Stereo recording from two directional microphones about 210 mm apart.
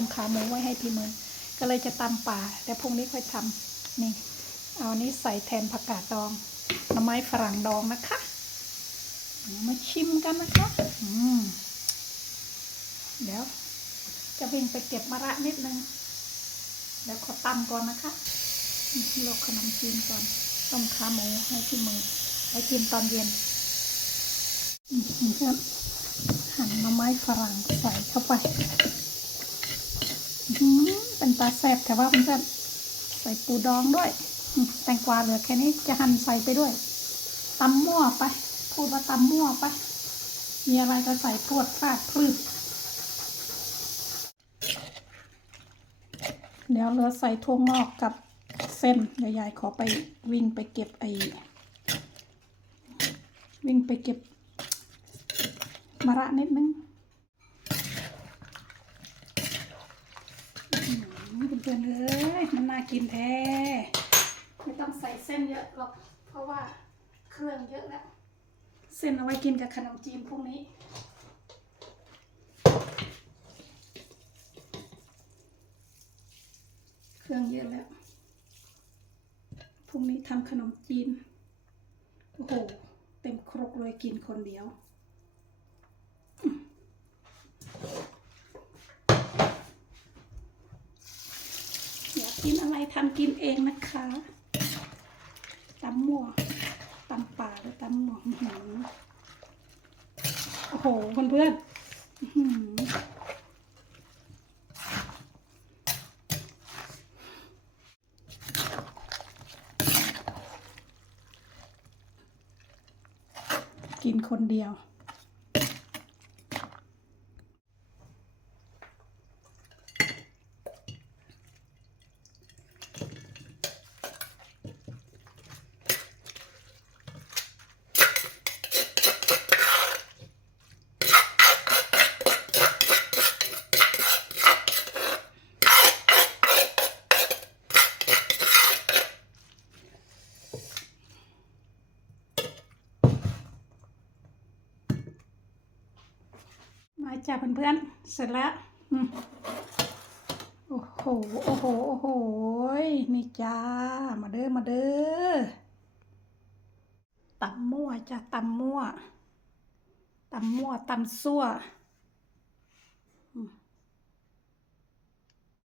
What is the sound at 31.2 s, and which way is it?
Speech, 15° left (ahead or behind).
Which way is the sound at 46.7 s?
15° left (ahead or behind).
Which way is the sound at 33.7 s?
10° left (ahead or behind).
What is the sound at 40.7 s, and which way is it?
Speech, 20° left (ahead or behind).